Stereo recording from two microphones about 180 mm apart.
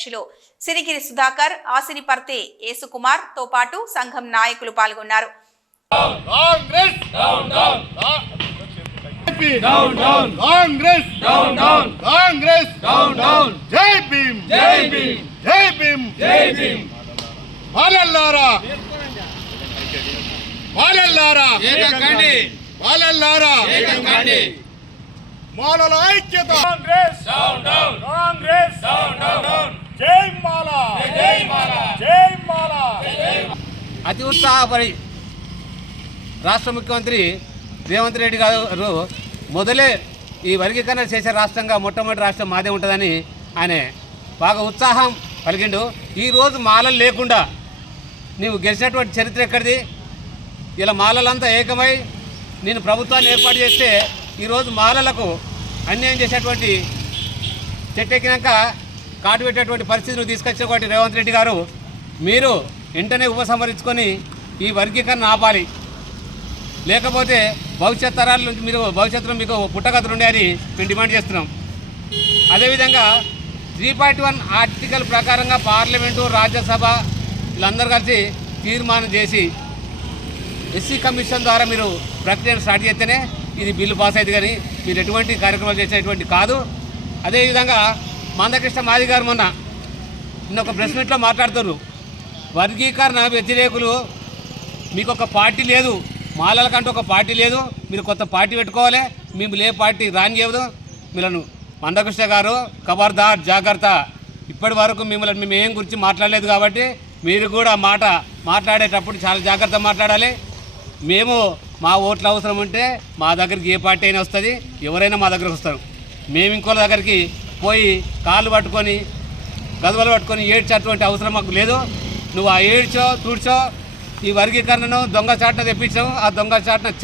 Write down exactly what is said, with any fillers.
సిరిగిరి సుధాకర్, ఆసిరిపర్తి యేసుకుమార్ తో పాటు సంఘం నాయకులు పాల్గొన్నారు. మాలల ఐక్యత Congress down down Congress down down జై మాల జై మాల జై మాల అతి ఉత్సాహపరి రాష్ట్ర ముఖ్యమంత్రి రేవంత్ రెడ్డి గారు మొదలే ఈ వర్గీకరణ చేసే రాష్ట్రంగా మొట్టమొదటి రాష్ట్రం మాదే ఉంటుందని ఆయన బాగా ఉత్సాహం కలిగిండు. ఈరోజు మాలలు లేకుండా నీవు గెలిచినటువంటి చరిత్ర ఎక్కడిది? ఇలా మాలలంతా ఏకమై నేను ప్రభుత్వాన్ని ఏర్పాటు చేస్తే ఈరోజు మాలలకు అన్యాయం చేసేటువంటి చెట్టెక్కినాక కాటు పెట్టేటువంటి పరిస్థితిని తీసుకొచ్చినటువంటి రేవంత్ రెడ్డి గారు మీరు వెంటనే ఉపసంహరించుకొని ఈ వర్గీకరణ ఆపాలి, లేకపోతే భవిష్యత్ తరాల నుంచి మీరు భవిష్యత్తులో మీకు పుట్టగతులు ఉండే మేము డిమాండ్ చేస్తున్నాం. అదేవిధంగా త్రీ పాయింట్ వన్ ఆర్టికల్ ప్రకారంగా పార్లమెంటు రాజ్యసభ వీళ్ళందరూ కలిసి తీర్మానం చేసి ఎస్సీ కమిషన్ ద్వారా మీరు ప్రక్రియను స్టార్ట్ చేస్తేనే ఇది బిల్లు పాస్ అయింది, కానీ మీరు ఎటువంటి కార్యక్రమాలు చేసేటువంటి కాదు. అదేవిధంగా మందకృష్ణ మాది గారు మొన్న నిన్న ఒక ప్రెస్ మీట్లో మాట్లాడుతున్నారు, వర్గీకరణ వ్యతిరేకులు మీకు ఒక పార్టీ లేదు, మాలలకంటూ ఒక పార్టీ లేదు, మీరు కొత్త పార్టీ పెట్టుకోవాలి, మేము లే పార్టీ రానియదు. మీలను మందకృష్ణ గారు ఖబర్దార్ జాగ్రత్త, ఇప్పటి వరకు మిమ్మల్ని మేము ఏం గురించి మాట్లాడలేదు కాబట్టి మీరు కూడా మాట మాట్లాడేటప్పుడు చాలా జాగ్రత్త మాట్లాడాలి. మేము మా ఓట్లు అవసరం ఉంటే మా దగ్గరికి ఏ పార్టీ అయినా వస్తుంది, ఎవరైనా మా దగ్గరకు వస్తారు. మేము ఇంకోళ్ళ దగ్గరికి పోయి కాళ్ళు పట్టుకొని గదవలు పట్టుకొని ఏడ్చేటువంటి అవసరం మాకు లేదు. నువ్వు ఆ ఏడ్చో తూడ్చో ఈ వర్గీకరణను దొంగ చాటున తెప్పించావు, ఆ దొంగ చాటున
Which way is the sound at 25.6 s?
90° left.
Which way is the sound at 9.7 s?
Centre (ahead or behind).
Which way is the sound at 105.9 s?
30° left (ahead or behind).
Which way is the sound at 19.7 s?
50° left (ahead or behind).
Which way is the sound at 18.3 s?
50° left (ahead or behind).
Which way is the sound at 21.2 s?
75° left (ahead or behind).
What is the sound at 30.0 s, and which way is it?
Speech, 30° left (ahead or behind).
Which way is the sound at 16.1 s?
60° left (ahead or behind).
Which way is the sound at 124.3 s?
25° left (ahead or behind).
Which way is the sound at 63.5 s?
25° left (ahead or behind).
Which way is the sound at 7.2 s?
15° left (ahead or behind).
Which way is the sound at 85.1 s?
25° left (ahead or behind).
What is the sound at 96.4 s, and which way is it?
Speech, 25° left (ahead or behind).